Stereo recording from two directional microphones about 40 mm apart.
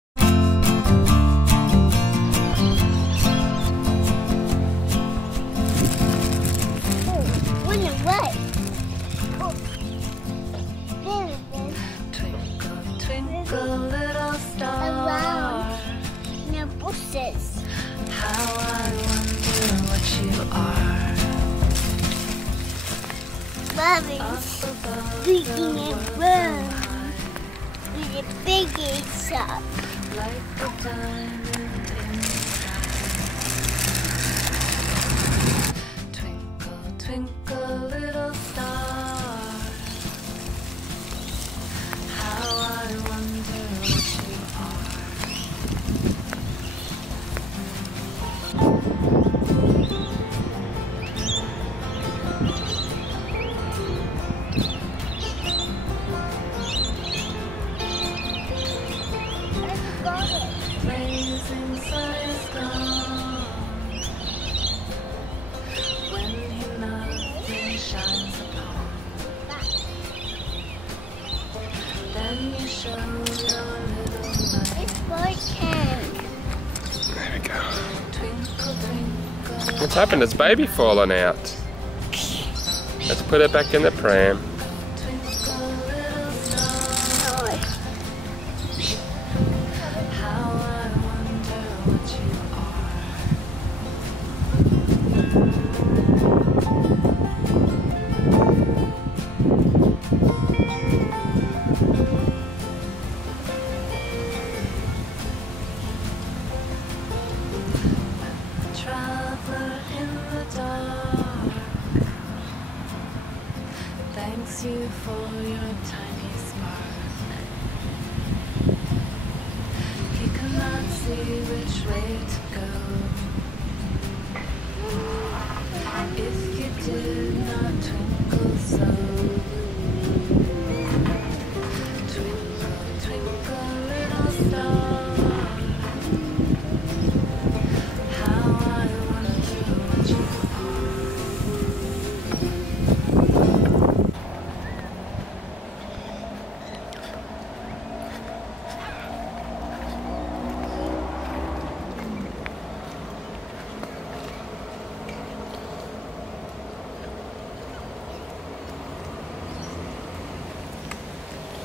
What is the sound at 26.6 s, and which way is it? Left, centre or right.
Music, left.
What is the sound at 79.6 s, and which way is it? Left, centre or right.
Mouse, centre.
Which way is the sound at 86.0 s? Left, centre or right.
Centre.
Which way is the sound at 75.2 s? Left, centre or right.
Centre.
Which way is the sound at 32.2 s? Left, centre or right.
Centre.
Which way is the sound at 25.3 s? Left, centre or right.
Centre.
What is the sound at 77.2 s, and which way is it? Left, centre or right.
Whispering, centre.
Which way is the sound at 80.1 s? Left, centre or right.
Centre.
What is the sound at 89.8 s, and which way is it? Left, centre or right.
Music, centre.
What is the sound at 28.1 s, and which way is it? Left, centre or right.
Speech, centre.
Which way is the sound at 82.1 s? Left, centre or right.
Centre.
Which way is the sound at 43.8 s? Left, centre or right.
Left.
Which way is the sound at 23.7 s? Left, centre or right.
Centre.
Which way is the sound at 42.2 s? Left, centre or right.
Centre.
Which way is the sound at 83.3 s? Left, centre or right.
Centre.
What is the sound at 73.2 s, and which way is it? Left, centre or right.
Music, centre.